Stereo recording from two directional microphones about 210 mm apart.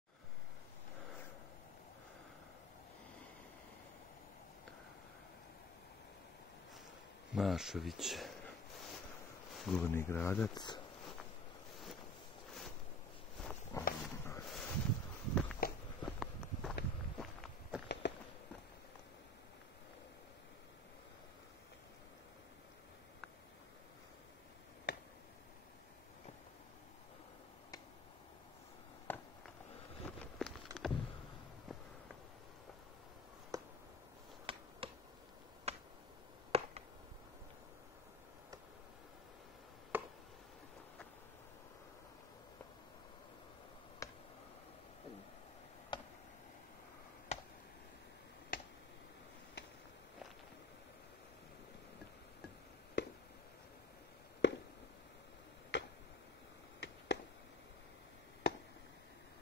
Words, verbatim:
Mašović, Gornji Gradac.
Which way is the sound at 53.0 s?
60° left (ahead or behind).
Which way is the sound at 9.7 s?
5° left (ahead or behind).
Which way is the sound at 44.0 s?
15° left (ahead or behind).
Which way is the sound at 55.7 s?
60° left (ahead or behind).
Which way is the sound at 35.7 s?
30° right (ahead or behind).